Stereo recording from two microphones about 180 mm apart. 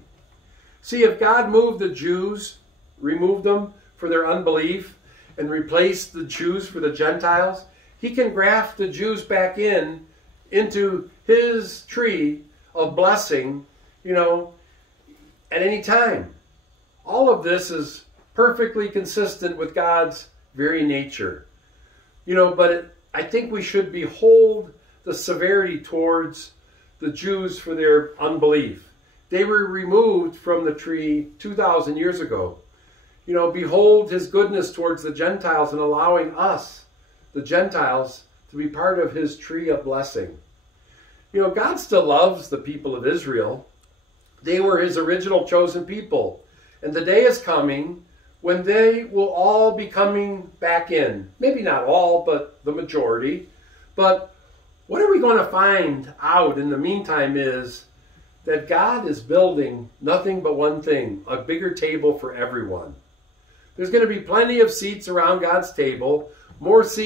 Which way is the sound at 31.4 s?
15° right (ahead or behind).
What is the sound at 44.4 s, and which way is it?
Speech, 15° right (ahead or behind).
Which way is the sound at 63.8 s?
15° right (ahead or behind).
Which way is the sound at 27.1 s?
15° right (ahead or behind).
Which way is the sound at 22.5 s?
15° right (ahead or behind).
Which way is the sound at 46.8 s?
15° right (ahead or behind).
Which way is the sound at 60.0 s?
15° right (ahead or behind).